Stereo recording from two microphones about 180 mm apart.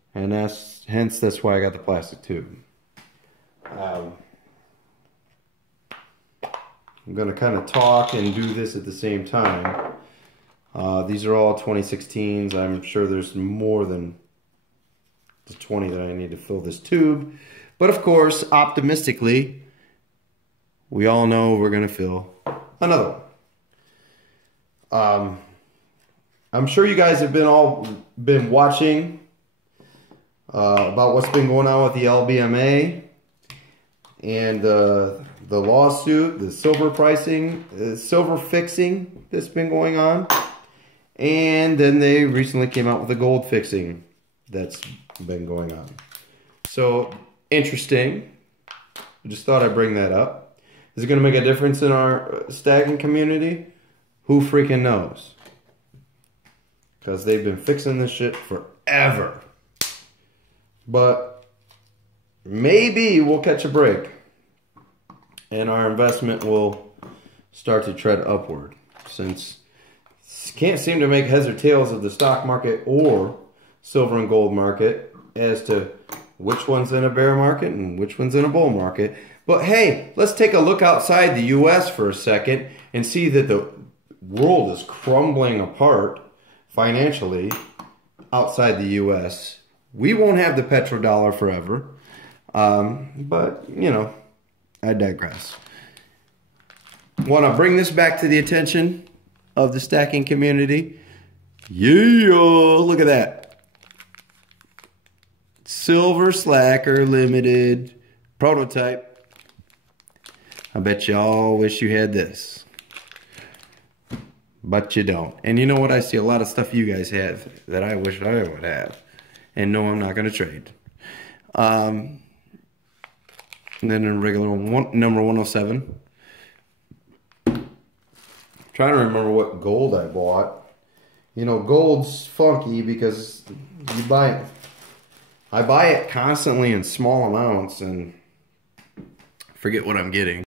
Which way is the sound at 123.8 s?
50° right (ahead or behind).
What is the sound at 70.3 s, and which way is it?
Speech, 50° right (ahead or behind).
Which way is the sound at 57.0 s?
50° right (ahead or behind).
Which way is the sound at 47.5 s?
55° right (ahead or behind).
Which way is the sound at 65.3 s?
50° right (ahead or behind).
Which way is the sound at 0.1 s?
35° right (ahead or behind).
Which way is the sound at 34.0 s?
55° right (ahead or behind).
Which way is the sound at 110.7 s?
50° right (ahead or behind).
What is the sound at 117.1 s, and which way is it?
Speech, 55° right (ahead or behind).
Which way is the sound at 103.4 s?
30° right (ahead or behind).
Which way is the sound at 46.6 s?
45° right (ahead or behind).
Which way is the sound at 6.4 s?
45° right (ahead or behind).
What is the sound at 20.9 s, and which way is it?
Speech, 45° right (ahead or behind).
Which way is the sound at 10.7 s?
45° right (ahead or behind).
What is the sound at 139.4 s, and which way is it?
Speech, 60° right (ahead or behind).